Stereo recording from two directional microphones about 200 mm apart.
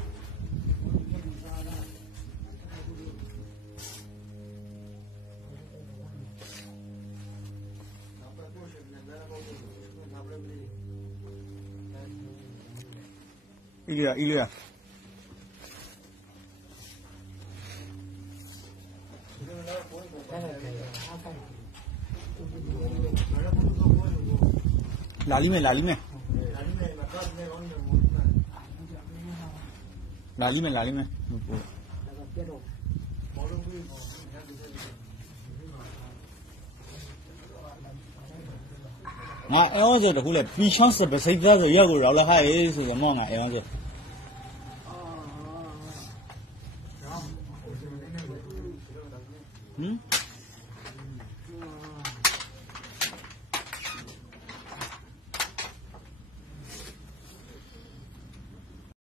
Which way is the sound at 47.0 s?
30° left (ahead or behind).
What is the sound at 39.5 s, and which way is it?
Speech, 25° left (ahead or behind).